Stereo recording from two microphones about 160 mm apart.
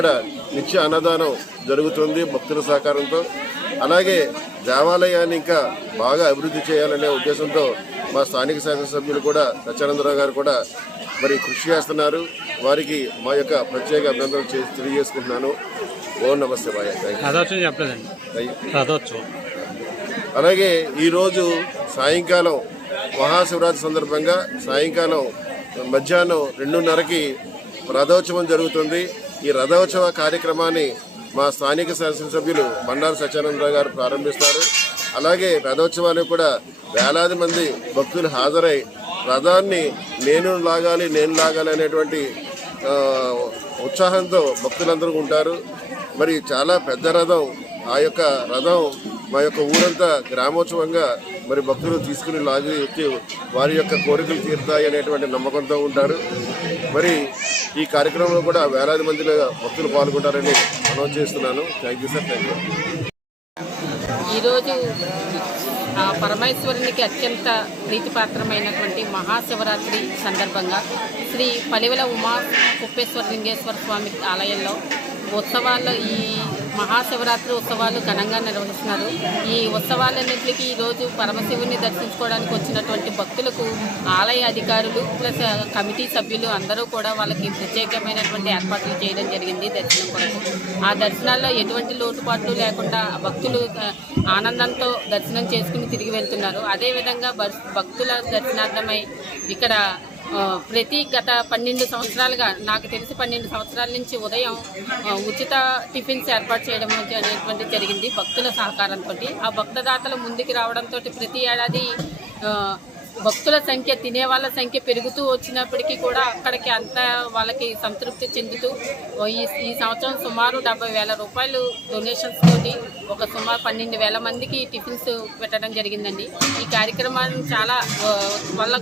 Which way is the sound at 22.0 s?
5° left (ahead or behind).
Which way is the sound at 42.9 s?
5° left (ahead or behind).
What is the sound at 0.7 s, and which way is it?
A man's voice, 5° left (ahead or behind).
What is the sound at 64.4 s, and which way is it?
Speech, 5° left (ahead or behind).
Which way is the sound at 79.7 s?
10° left (ahead or behind).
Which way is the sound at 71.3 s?
5° left (ahead or behind).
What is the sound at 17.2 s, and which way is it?
A man's voice, 5° right (ahead or behind).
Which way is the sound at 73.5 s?
10° left (ahead or behind).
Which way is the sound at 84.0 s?
5° left (ahead or behind).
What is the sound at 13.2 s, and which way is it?
A man's voice, 5° left (ahead or behind).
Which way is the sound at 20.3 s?
10° left (ahead or behind).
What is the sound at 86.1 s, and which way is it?
Speech, 10° left (ahead or behind).